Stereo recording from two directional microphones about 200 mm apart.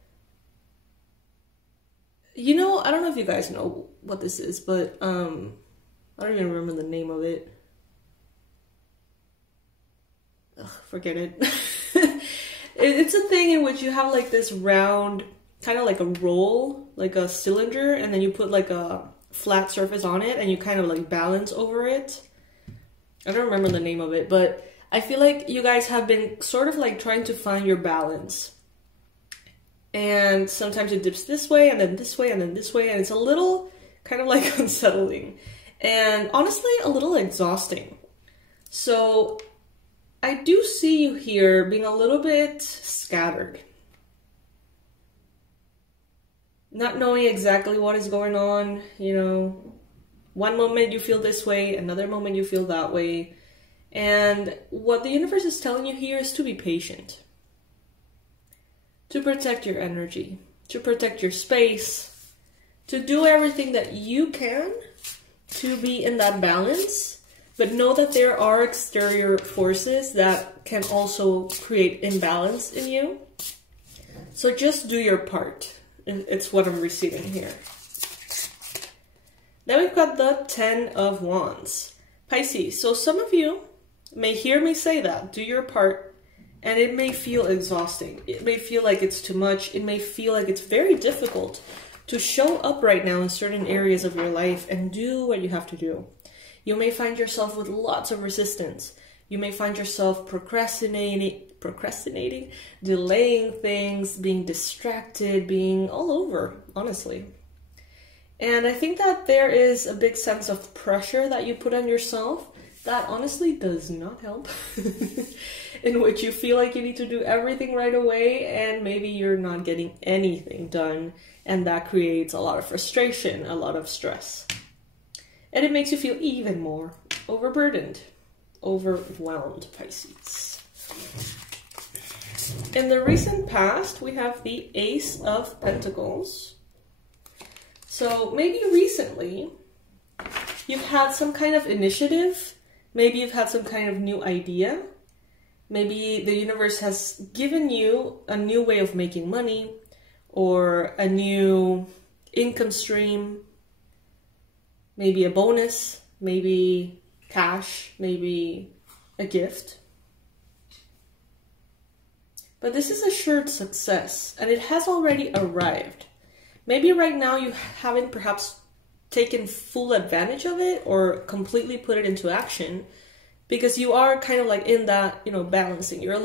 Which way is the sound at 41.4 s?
25° left (ahead or behind).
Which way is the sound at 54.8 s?
25° left (ahead or behind).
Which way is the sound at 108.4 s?
25° left (ahead or behind).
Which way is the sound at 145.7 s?
25° left (ahead or behind).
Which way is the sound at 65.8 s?
30° left (ahead or behind).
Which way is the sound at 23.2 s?
30° left (ahead or behind).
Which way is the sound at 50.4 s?
25° left (ahead or behind).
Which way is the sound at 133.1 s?
30° left (ahead or behind).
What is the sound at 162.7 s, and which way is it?
A woman's voice, 25° left (ahead or behind).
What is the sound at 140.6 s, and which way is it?
Speech, 30° left (ahead or behind).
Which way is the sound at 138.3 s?
25° left (ahead or behind).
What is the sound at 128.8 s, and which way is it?
Speech, 30° left (ahead or behind).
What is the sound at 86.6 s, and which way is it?
Speech, 25° left (ahead or behind).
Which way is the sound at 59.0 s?
25° left (ahead or behind).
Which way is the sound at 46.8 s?
25° left (ahead or behind).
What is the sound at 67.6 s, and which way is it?
Speech, 30° left (ahead or behind).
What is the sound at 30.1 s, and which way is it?
A woman's voice, 25° left (ahead or behind).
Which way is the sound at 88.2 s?
25° left (ahead or behind).